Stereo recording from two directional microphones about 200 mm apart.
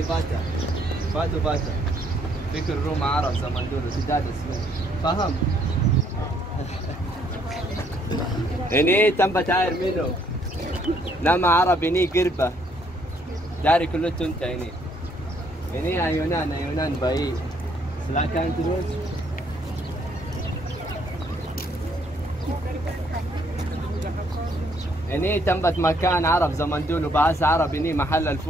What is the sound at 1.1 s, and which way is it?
Speech, 5° right (ahead or behind).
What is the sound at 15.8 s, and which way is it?
A man's voice, 15° left (ahead or behind).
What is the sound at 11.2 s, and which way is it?
Speech, 10° left (ahead or behind).